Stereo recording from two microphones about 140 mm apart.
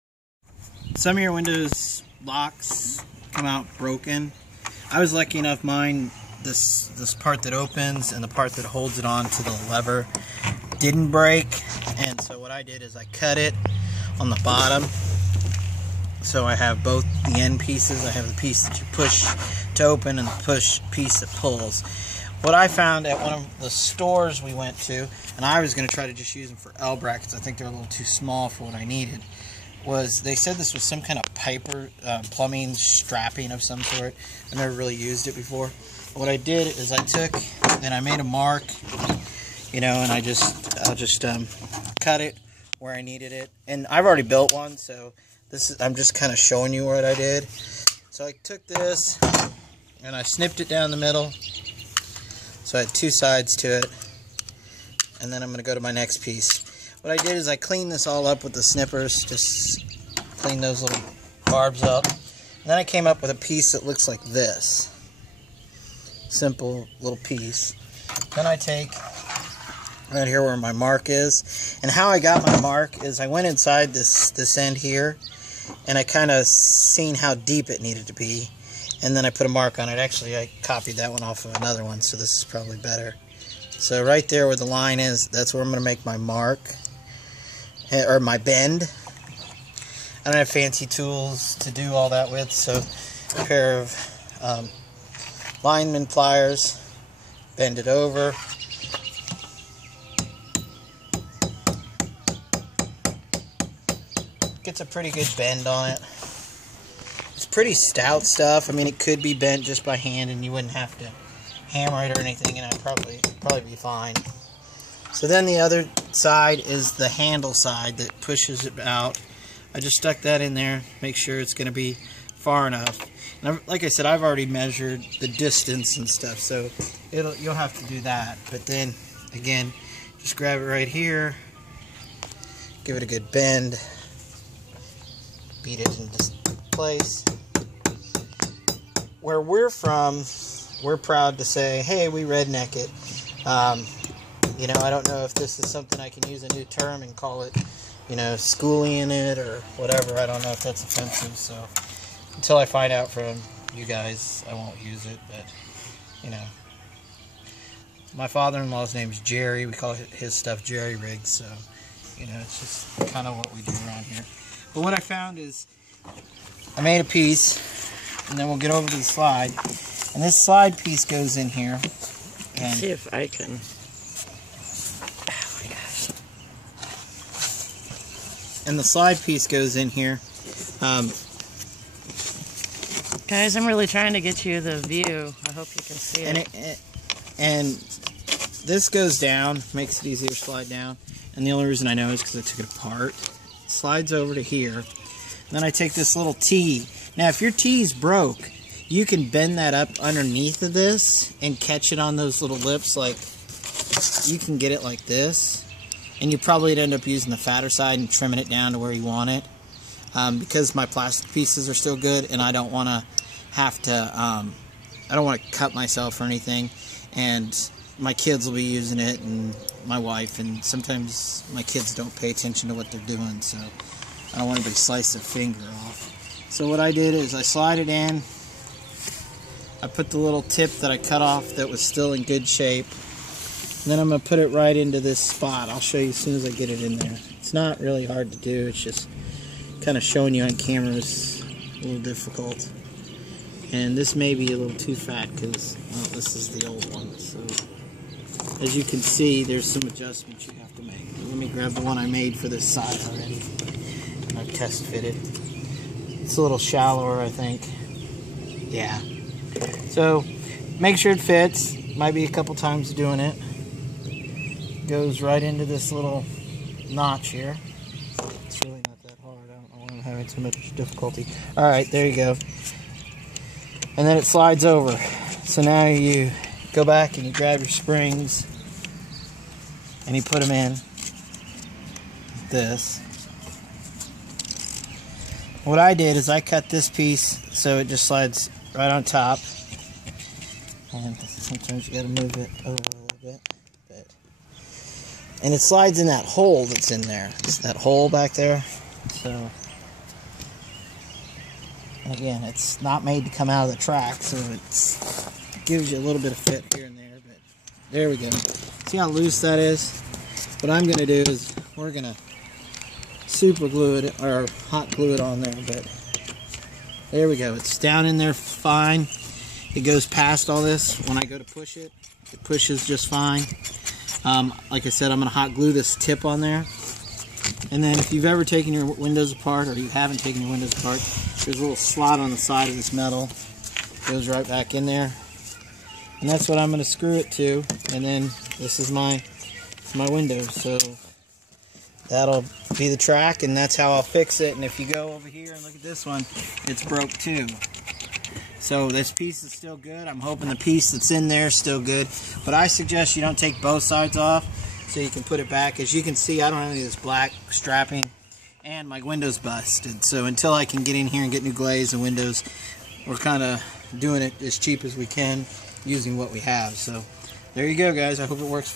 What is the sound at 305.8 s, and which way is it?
Speech, 35° right (ahead or behind).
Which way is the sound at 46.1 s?
20° left (ahead or behind).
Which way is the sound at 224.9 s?
20° right (ahead or behind).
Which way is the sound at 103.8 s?
Centre (ahead or behind).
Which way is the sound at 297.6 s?
45° right (ahead or behind).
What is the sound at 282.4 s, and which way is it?
Speech, 30° right (ahead or behind).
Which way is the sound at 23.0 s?
5° left (ahead or behind).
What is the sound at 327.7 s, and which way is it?
Speech, 35° right (ahead or behind).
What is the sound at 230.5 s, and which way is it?
Speech, 30° right (ahead or behind).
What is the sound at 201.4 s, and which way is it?
Speech, 40° right (ahead or behind).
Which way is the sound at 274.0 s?
30° right (ahead or behind).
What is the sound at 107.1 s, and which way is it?
Speech, 20° left (ahead or behind).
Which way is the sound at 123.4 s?
5° left (ahead or behind).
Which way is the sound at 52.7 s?
15° left (ahead or behind).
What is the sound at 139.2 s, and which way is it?
Speech, 25° left (ahead or behind).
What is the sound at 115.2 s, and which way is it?
Speech, 25° left (ahead or behind).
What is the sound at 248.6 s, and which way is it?
Speech, 40° right (ahead or behind).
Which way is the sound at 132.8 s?
25° left (ahead or behind).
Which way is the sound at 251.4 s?
30° right (ahead or behind).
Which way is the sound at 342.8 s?
60° right (ahead or behind).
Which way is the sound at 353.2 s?
35° right (ahead or behind).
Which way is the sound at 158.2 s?
10° left (ahead or behind).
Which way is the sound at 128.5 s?
15° left (ahead or behind).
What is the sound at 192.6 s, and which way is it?
Speech, 35° right (ahead or behind).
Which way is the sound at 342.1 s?
45° right (ahead or behind).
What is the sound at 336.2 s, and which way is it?
Speech, 40° right (ahead or behind).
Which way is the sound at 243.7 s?
15° right (ahead or behind).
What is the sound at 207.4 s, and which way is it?
Speech, 30° right (ahead or behind).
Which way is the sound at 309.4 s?
25° right (ahead or behind).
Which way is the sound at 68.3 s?
5° right (ahead or behind).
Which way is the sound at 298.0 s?
60° right (ahead or behind).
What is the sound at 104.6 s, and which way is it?
Speech, 20° left (ahead or behind).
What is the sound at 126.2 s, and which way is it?
Speech, 90° right.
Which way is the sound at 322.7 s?
30° right (ahead or behind).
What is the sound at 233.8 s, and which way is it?
Speech, 35° right (ahead or behind).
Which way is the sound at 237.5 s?
15° right (ahead or behind).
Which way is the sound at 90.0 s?
5° left (ahead or behind).